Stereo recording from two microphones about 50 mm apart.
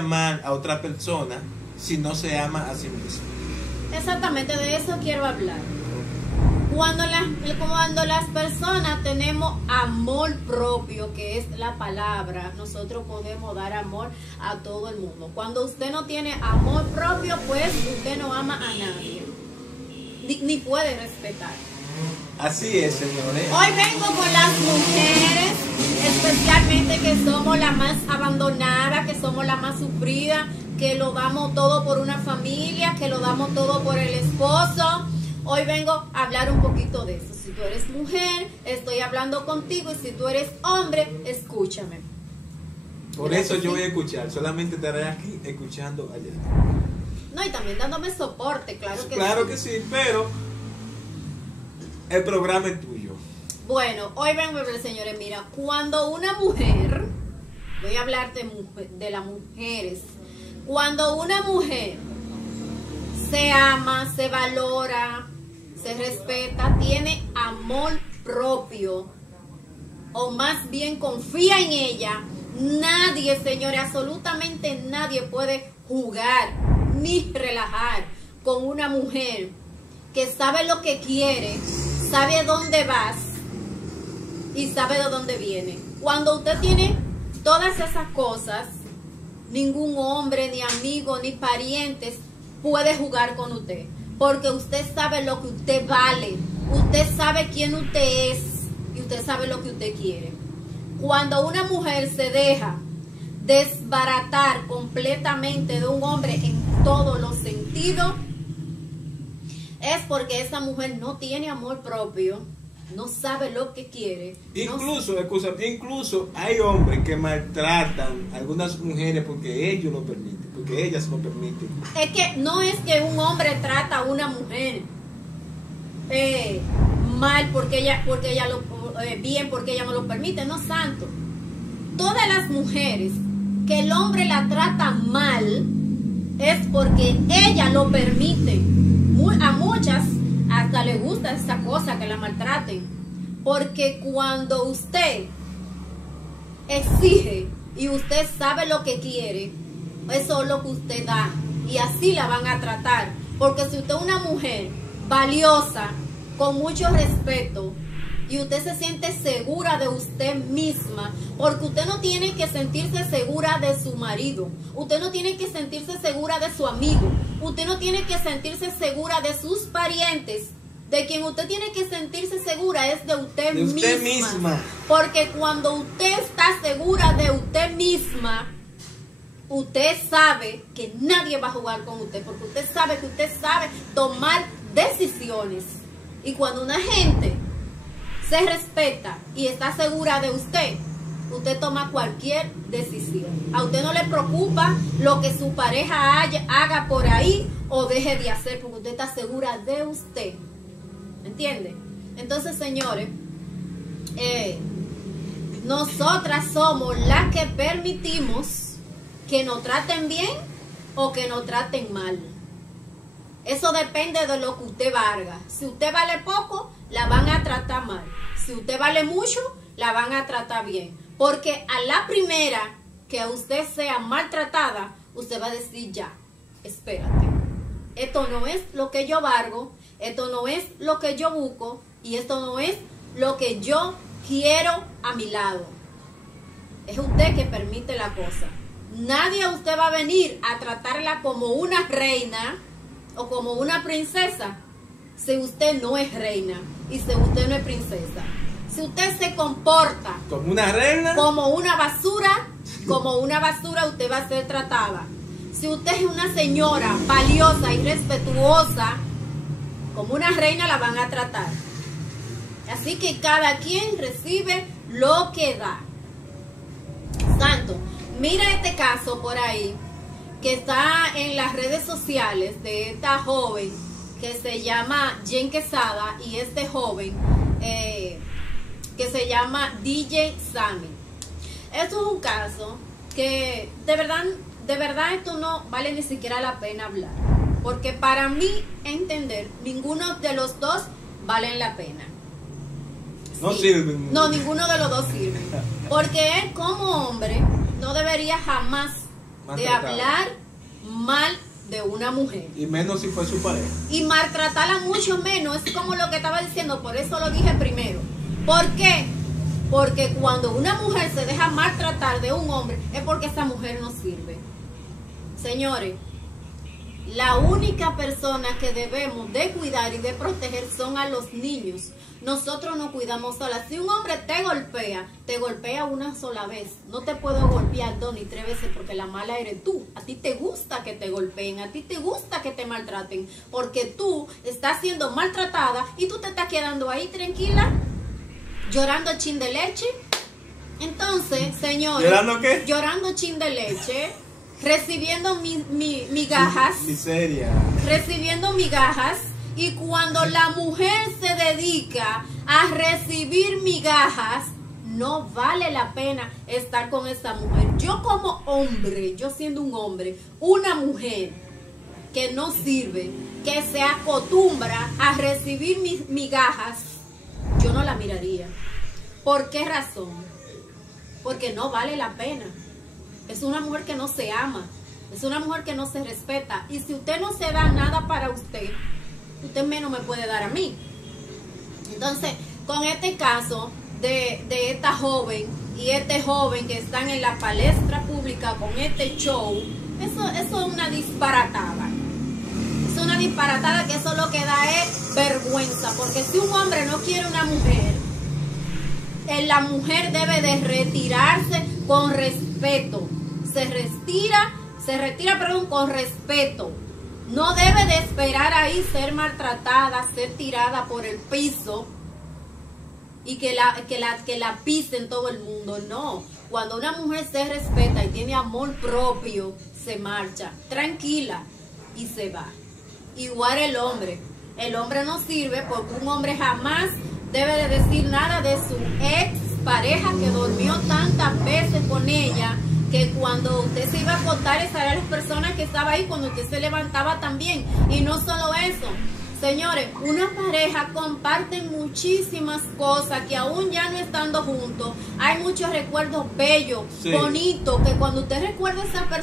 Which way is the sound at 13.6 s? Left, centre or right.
Centre.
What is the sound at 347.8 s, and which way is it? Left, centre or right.
A woman's voice, centre.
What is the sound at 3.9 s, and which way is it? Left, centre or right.
A woman's voice, centre.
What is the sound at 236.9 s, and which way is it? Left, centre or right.
A woman's voice, centre.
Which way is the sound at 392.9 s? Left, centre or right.
Centre.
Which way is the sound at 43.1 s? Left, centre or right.
Centre.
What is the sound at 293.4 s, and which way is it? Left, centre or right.
A man's voice, centre.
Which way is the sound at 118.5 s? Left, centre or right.
Centre.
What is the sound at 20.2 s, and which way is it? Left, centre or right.
A woman's voice, centre.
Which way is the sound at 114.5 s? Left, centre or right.
Centre.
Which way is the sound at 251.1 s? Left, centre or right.
Centre.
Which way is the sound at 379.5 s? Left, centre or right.
Centre.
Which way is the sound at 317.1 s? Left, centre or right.
Centre.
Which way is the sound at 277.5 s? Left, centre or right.
Centre.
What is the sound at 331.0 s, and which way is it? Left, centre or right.
A woman's voice, centre.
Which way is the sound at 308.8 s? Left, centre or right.
Centre.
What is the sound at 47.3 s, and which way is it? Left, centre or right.
A woman's voice, centre.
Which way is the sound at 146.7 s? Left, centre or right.
Centre.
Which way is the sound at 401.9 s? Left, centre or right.
Centre.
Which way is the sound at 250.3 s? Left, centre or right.
Centre.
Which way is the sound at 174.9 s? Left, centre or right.
Centre.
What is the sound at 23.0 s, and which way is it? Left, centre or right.
Speech, centre.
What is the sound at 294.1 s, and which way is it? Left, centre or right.
A woman's voice, centre.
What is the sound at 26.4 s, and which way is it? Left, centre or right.
Music, centre.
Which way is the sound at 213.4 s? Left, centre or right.
Centre.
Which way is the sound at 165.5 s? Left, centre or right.
Centre.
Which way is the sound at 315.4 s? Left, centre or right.
Centre.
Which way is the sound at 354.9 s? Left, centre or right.
Centre.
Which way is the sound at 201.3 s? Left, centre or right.
Centre.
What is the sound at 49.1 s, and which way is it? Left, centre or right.
Speech, centre.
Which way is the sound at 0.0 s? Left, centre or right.
Centre.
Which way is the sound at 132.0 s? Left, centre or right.
Centre.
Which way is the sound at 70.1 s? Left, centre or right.
Centre.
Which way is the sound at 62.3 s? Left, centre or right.
Right.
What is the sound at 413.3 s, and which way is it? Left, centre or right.
A woman's voice, centre.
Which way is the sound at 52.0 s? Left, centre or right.
Centre.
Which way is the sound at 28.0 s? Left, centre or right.
Centre.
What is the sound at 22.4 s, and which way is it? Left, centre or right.
A man's voice, centre.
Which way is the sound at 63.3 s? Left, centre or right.
Centre.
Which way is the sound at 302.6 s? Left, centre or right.
Centre.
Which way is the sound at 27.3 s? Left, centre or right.
Centre.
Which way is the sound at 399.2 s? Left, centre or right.
Centre.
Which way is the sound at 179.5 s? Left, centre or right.
Centre.